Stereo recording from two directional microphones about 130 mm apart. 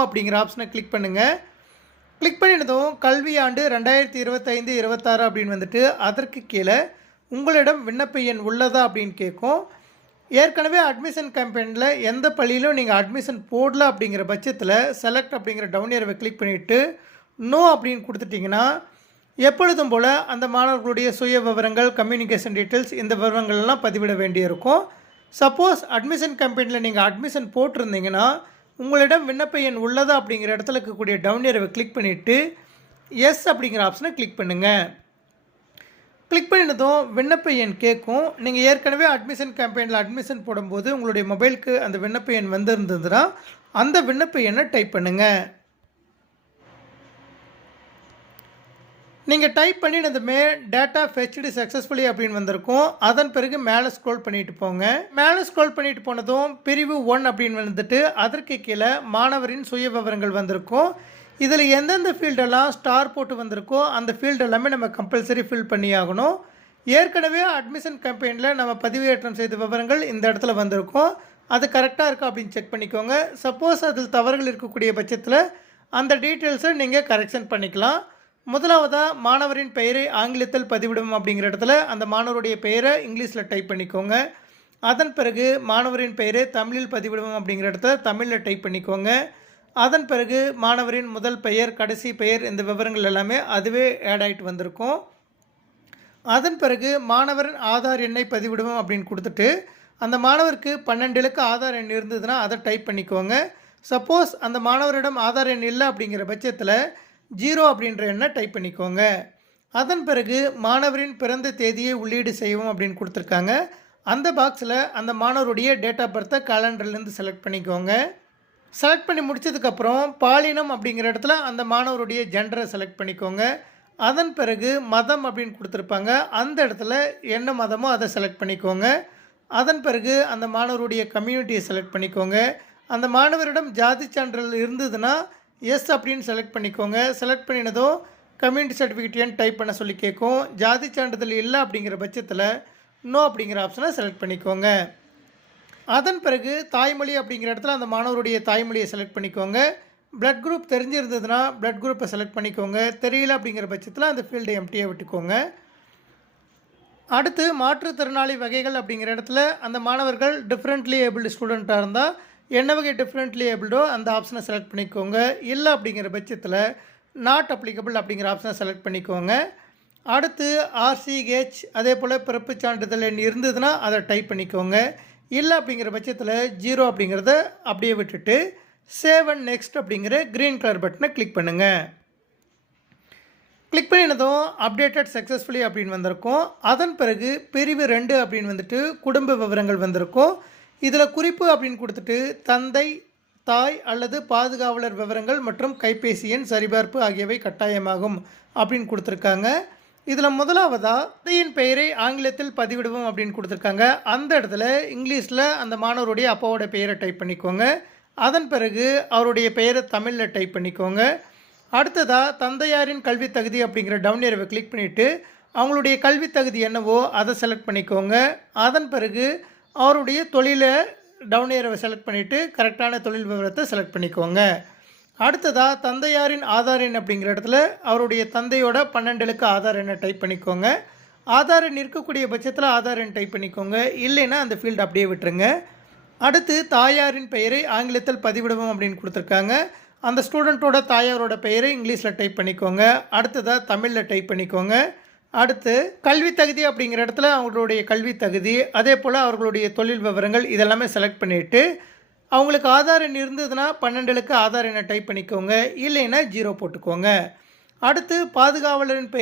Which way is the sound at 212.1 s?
15° right (ahead or behind).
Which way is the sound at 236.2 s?
25° right (ahead or behind).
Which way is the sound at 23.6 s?
20° right (ahead or behind).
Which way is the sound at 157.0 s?
20° right (ahead or behind).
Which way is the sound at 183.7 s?
20° right (ahead or behind).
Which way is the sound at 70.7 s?
20° right (ahead or behind).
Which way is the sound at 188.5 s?
20° right (ahead or behind).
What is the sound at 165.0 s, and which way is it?
Speech, 20° right (ahead or behind).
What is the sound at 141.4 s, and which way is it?
Speech, 20° right (ahead or behind).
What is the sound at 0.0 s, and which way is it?
A woman's voice, 20° right (ahead or behind).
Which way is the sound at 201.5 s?
15° right (ahead or behind).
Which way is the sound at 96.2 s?
25° right (ahead or behind).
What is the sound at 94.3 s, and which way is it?
Speech, 25° right (ahead or behind).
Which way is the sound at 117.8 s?
25° right (ahead or behind).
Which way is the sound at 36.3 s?
20° right (ahead or behind).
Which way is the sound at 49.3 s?
25° right (ahead or behind).